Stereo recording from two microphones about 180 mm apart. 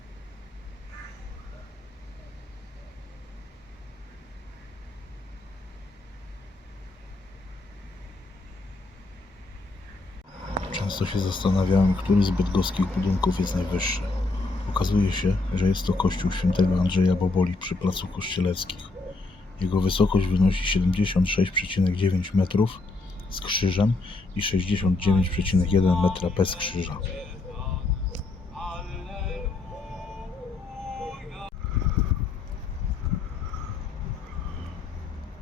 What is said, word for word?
Często się zastanawiałem, który z bydgoskich budynków jest najwyższy. Okazuje się, że jest to kościół świętego Andrzeja Boboli przy placu Kościeleckich. Jego wysokość wynosi siedemdziesiąt sześć przecinek dziewięć metrów z krzyżem i sześćdziesiąt dziewięć przecinek jeden metra bez krzyża.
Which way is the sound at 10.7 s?
25° left (ahead or behind).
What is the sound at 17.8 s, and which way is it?
Speech, 25° left (ahead or behind).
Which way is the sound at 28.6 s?
Centre (ahead or behind).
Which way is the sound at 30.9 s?
Centre (ahead or behind).